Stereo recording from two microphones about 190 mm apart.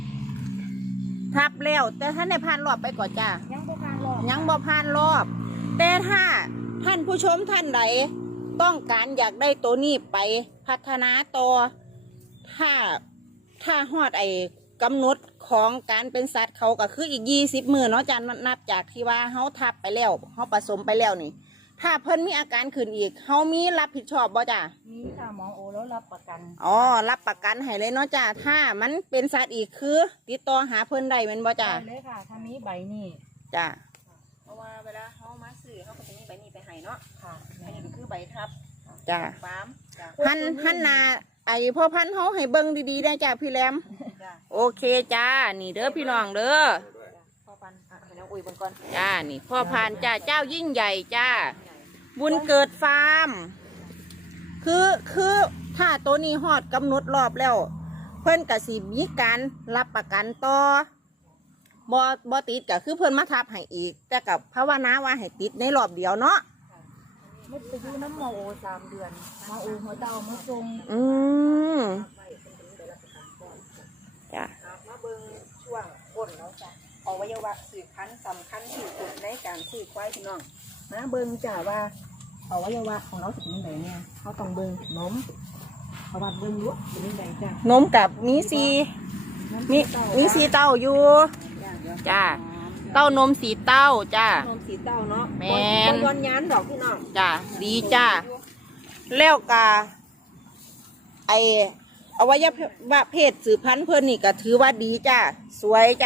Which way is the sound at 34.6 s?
10° right (ahead or behind).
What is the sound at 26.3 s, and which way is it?
A woman's voice, 20° right (ahead or behind).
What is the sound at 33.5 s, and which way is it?
Speech, 15° right (ahead or behind).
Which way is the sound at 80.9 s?
15° left (ahead or behind).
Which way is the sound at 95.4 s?
5° right (ahead or behind).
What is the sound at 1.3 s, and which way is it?
A man's voice, 10° right (ahead or behind).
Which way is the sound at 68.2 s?
10° right (ahead or behind).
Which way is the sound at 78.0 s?
Centre (ahead or behind).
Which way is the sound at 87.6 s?
10° right (ahead or behind).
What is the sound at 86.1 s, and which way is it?
Speech, 25° left (ahead or behind).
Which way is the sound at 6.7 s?
30° right (ahead or behind).